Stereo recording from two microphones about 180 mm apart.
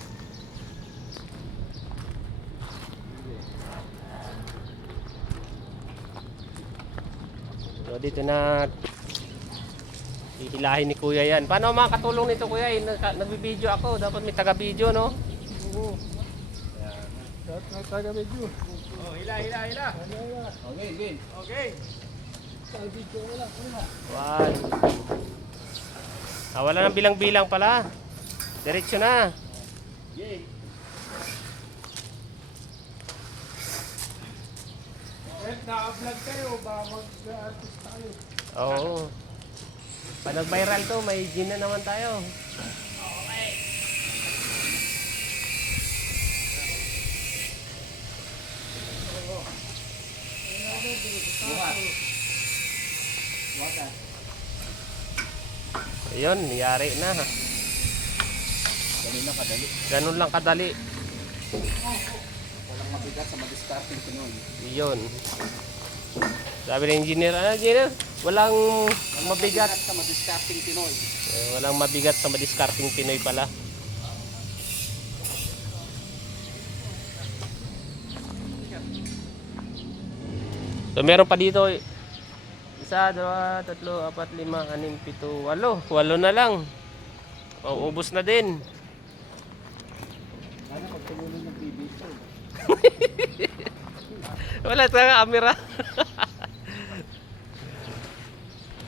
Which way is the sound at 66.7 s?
10° right (ahead or behind).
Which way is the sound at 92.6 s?
10° left (ahead or behind).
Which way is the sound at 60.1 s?
20° right (ahead or behind).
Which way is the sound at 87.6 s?
5° left (ahead or behind).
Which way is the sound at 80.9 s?
Centre (ahead or behind).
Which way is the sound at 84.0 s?
25° left (ahead or behind).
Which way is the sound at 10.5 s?
10° right (ahead or behind).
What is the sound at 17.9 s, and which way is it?
Speech, 10° right (ahead or behind).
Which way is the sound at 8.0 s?
15° right (ahead or behind).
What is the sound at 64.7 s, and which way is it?
Speech, 15° right (ahead or behind).